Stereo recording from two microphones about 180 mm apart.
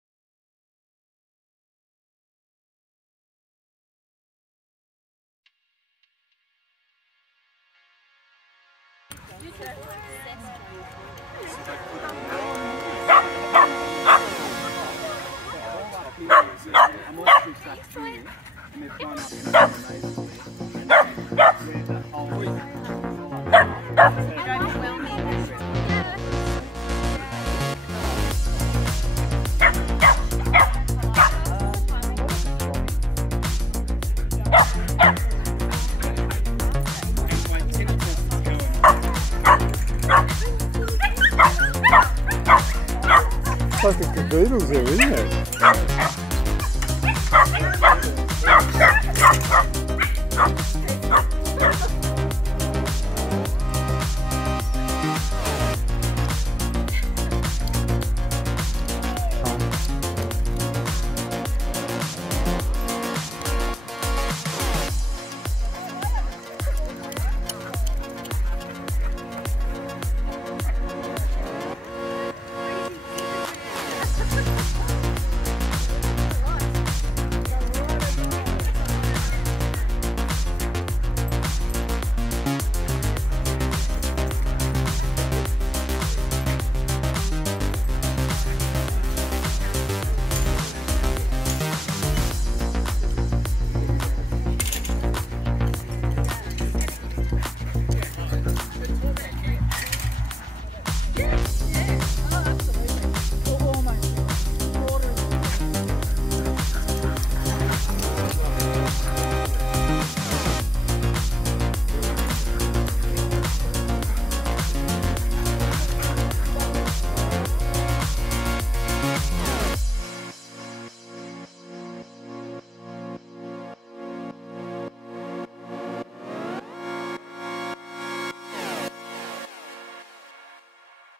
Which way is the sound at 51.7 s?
Centre (ahead or behind).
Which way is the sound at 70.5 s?
Centre (ahead or behind).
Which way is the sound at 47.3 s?
15° right (ahead or behind).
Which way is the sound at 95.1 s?
Centre (ahead or behind).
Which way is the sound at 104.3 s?
Centre (ahead or behind).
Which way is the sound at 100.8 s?
Centre (ahead or behind).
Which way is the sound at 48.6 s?
Centre (ahead or behind).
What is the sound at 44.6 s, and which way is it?
Speech, centre (ahead or behind).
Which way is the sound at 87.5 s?
Centre (ahead or behind).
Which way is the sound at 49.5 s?
15° left (ahead or behind).